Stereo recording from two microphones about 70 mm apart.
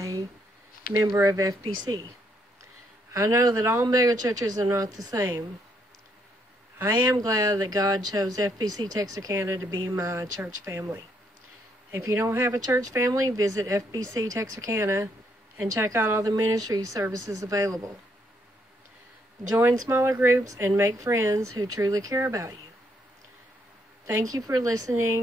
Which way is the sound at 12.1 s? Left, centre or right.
Right.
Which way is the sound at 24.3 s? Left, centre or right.
Right.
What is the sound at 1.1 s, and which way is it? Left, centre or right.
Speech, right.